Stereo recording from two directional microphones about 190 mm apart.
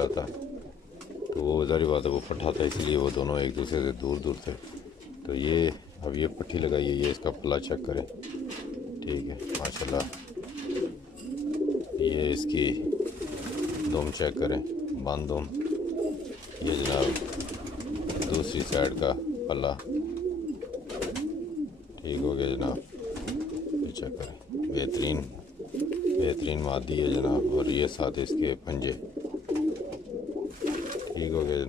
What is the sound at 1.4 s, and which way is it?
Speech, 20° left (ahead or behind).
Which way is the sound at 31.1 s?
20° left (ahead or behind).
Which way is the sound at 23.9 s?
20° left (ahead or behind).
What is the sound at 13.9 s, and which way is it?
Speech, 20° left (ahead or behind).